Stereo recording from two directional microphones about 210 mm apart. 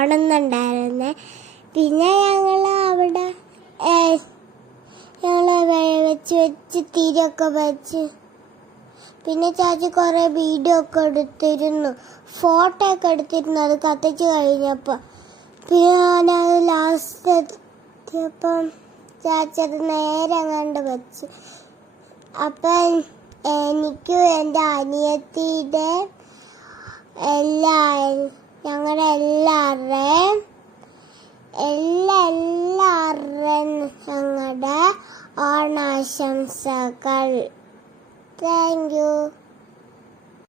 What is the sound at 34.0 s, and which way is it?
A child's voice, 15° right (ahead or behind).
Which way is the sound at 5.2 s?
20° right (ahead or behind).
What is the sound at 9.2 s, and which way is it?
Child singing, 20° right (ahead or behind).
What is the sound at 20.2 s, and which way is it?
A child's voice, 15° right (ahead or behind).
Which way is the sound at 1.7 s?
30° right (ahead or behind).